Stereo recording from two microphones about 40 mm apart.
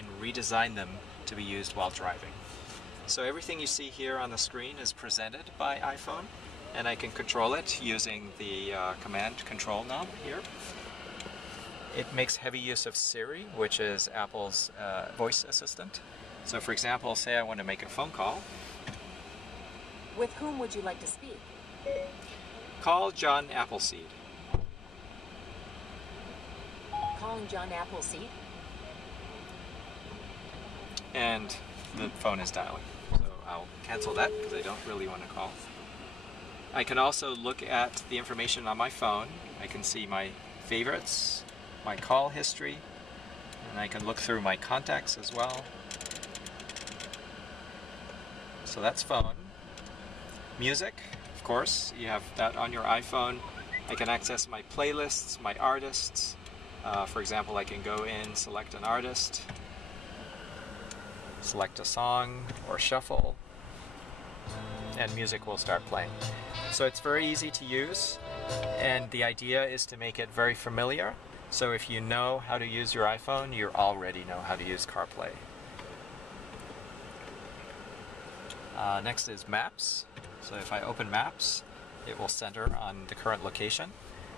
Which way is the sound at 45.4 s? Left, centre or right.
Centre.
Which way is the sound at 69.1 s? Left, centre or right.
Left.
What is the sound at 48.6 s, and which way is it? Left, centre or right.
Speech, left.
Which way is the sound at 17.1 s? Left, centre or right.
Left.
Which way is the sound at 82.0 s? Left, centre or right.
Left.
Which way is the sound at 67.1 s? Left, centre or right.
Left.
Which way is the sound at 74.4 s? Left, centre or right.
Left.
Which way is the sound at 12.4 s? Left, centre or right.
Left.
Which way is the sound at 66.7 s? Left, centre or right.
Left.